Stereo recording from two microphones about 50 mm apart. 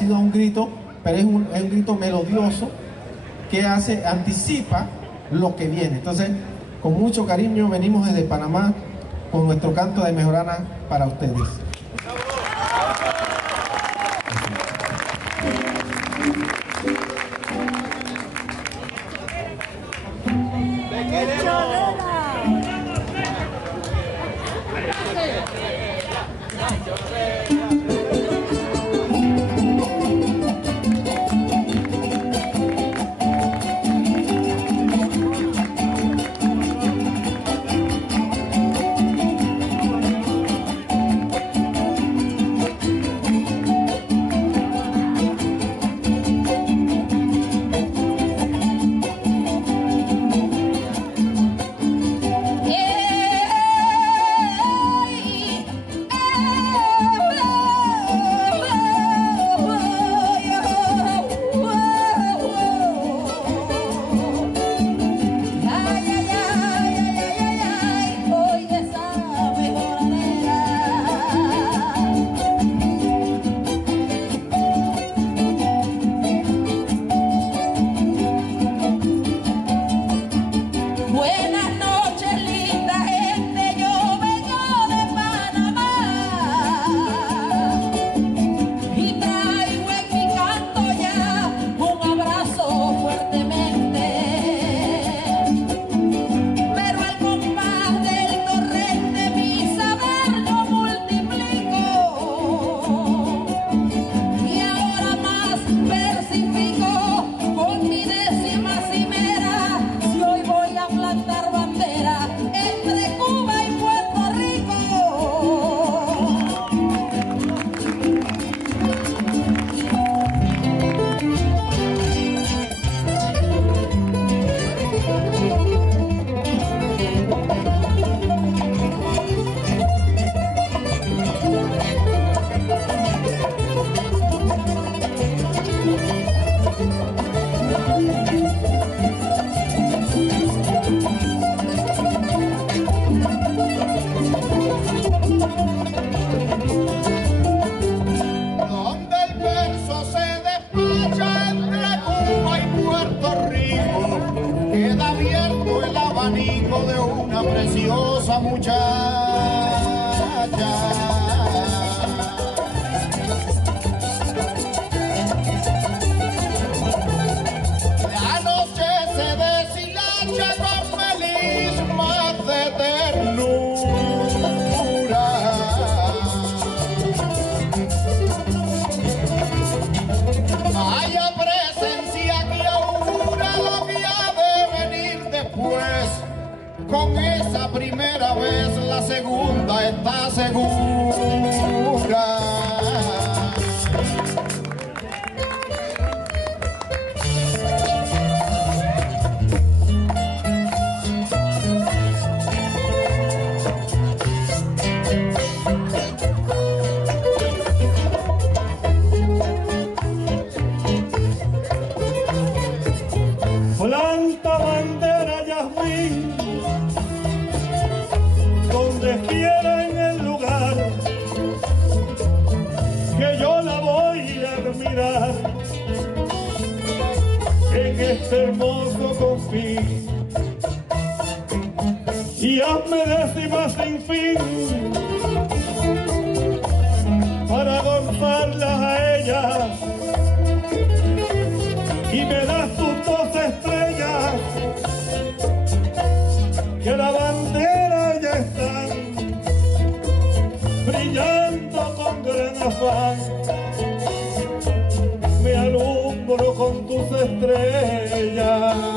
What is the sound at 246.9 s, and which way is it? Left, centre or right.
Music, left.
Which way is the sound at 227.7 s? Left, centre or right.
Left.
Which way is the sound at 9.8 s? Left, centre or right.
Left.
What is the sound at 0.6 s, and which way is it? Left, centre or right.
A man's voice, left.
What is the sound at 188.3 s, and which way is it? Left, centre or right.
Music, left.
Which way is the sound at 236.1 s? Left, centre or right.
Left.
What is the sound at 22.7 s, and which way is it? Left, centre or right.
Music, centre.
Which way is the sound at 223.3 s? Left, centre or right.
Left.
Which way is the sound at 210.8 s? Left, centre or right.
Left.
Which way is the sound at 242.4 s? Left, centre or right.
Left.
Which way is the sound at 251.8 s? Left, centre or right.
Left.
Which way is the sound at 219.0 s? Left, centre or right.
Left.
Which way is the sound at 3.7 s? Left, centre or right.
Left.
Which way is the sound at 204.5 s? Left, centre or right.
Left.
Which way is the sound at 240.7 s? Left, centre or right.
Left.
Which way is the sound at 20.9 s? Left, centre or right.
Right.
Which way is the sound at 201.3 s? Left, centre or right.
Left.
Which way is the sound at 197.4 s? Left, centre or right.
Left.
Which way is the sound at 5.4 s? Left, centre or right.
Left.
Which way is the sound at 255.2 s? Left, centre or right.
Left.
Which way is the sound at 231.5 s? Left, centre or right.
Left.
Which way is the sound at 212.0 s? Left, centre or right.
Left.